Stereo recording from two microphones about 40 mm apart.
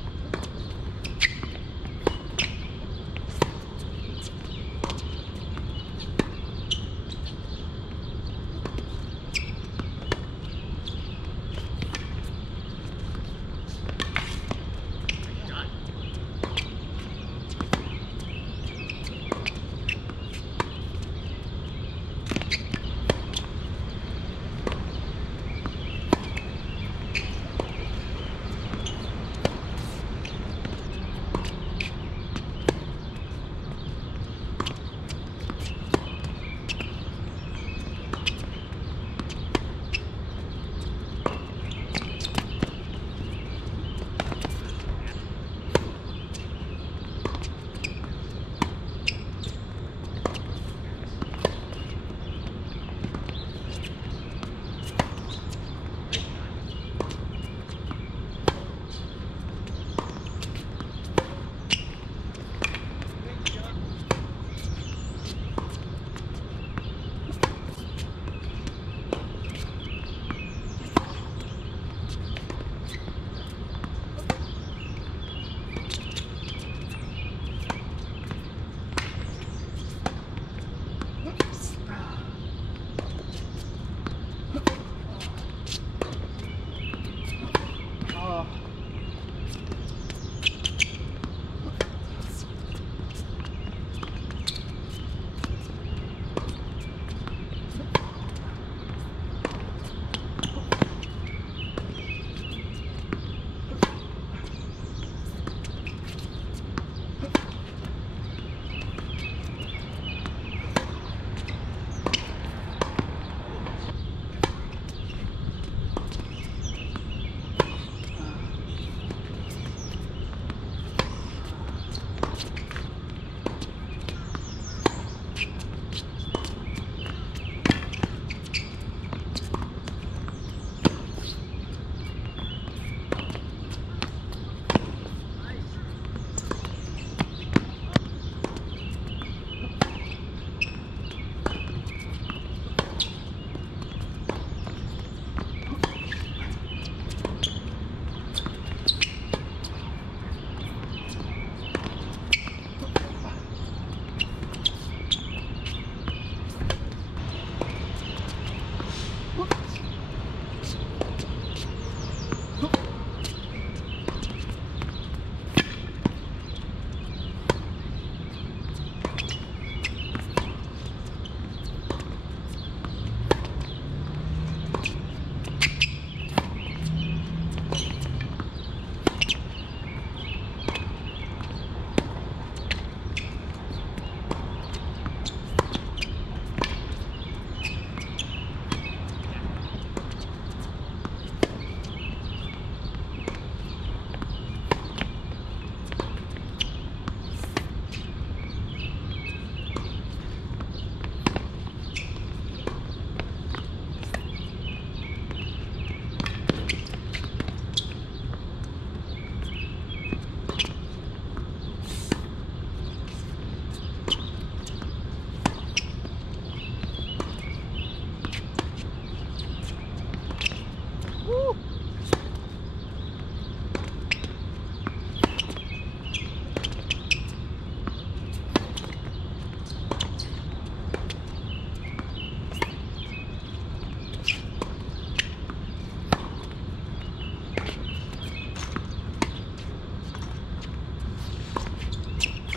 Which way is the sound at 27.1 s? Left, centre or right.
Right.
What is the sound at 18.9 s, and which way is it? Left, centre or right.
Bird, right.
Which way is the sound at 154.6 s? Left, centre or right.
Right.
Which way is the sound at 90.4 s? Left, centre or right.
Centre.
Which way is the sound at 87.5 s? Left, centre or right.
Right.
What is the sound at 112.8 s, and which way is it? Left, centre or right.
Basketball bounce, right.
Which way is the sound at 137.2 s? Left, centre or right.
Right.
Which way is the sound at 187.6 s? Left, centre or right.
Right.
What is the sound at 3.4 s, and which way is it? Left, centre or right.
Basketball bounce, right.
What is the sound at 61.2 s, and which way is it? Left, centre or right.
Basketball bounce, right.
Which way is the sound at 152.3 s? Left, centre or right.
Right.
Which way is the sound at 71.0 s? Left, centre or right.
Right.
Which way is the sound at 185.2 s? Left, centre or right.
Centre.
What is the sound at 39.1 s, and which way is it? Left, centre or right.
Basketball bounce, centre.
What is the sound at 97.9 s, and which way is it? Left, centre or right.
Chop, right.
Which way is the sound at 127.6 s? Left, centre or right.
Centre.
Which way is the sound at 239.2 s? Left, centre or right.
Centre.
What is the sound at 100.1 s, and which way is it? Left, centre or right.
Basketball bounce, right.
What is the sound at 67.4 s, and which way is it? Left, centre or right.
Chop, centre.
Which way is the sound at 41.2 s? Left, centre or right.
Centre.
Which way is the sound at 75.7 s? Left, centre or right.
Centre.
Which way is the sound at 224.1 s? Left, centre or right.
Right.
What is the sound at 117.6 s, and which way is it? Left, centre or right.
Chop, right.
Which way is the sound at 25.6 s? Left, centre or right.
Right.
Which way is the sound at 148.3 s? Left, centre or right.
Right.